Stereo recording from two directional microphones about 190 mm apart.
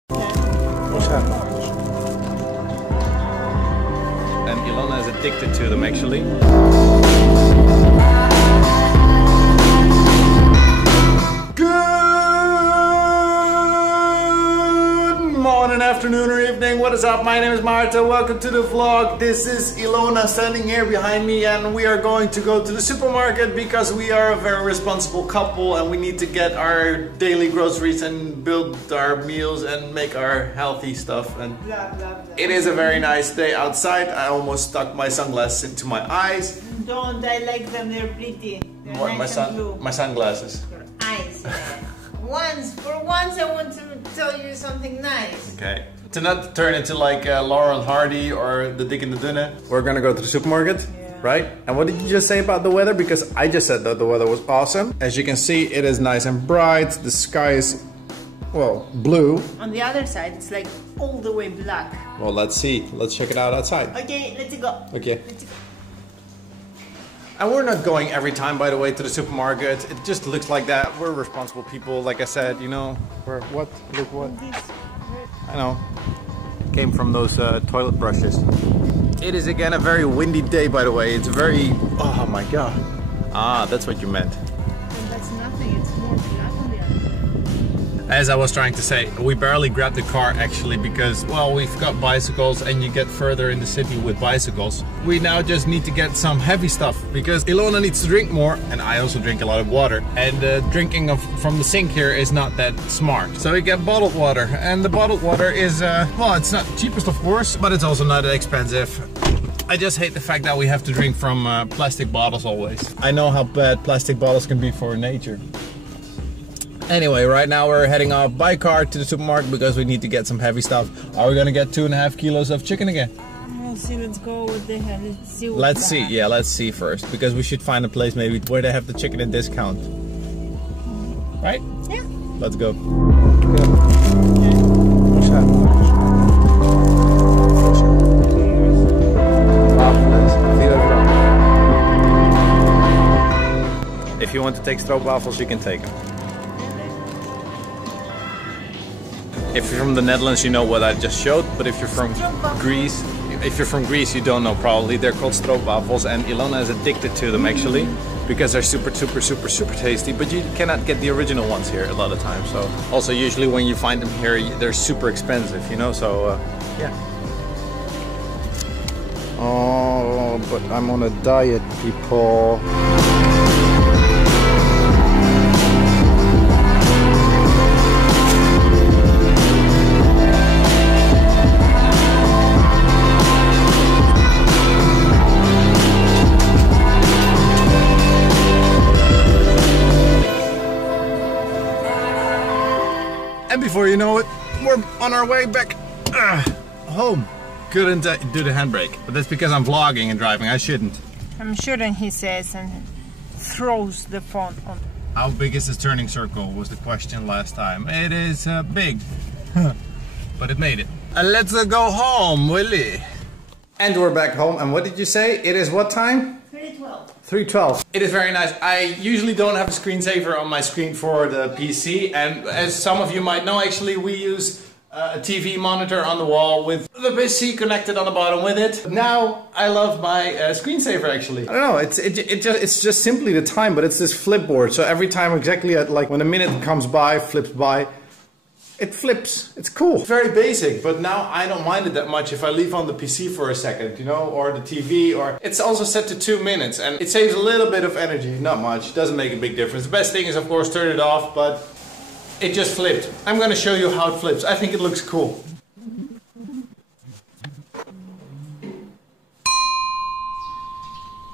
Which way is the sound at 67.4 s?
Centre (ahead or behind).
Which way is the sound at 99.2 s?
5° right (ahead or behind).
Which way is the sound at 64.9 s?
30° left (ahead or behind).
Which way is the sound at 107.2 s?
15° left (ahead or behind).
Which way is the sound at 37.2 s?
15° left (ahead or behind).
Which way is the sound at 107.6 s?
Centre (ahead or behind).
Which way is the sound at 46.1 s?
Centre (ahead or behind).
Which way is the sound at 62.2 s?
30° left (ahead or behind).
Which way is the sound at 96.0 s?
Centre (ahead or behind).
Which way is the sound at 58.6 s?
Centre (ahead or behind).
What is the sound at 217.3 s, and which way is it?
A man's voice, 15° left (ahead or behind).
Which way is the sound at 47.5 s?
5° right (ahead or behind).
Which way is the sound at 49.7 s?
10° left (ahead or behind).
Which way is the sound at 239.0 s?
10° left (ahead or behind).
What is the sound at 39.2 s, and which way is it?
Speech, centre (ahead or behind).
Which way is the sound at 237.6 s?
10° left (ahead or behind).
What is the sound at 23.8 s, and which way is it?
Speech, centre (ahead or behind).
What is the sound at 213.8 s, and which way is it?
Speech, 15° left (ahead or behind).